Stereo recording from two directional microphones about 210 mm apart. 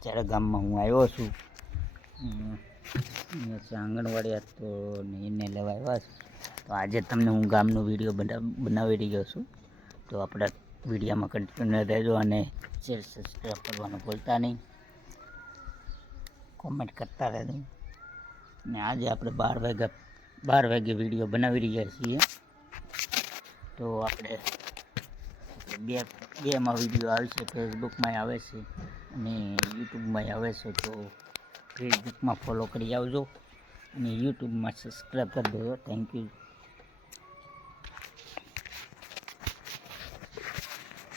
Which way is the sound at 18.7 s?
15° right (ahead or behind).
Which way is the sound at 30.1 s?
5° right (ahead or behind).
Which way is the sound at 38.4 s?
40° left (ahead or behind).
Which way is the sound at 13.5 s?
5° left (ahead or behind).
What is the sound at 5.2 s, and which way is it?
Speech, 10° right (ahead or behind).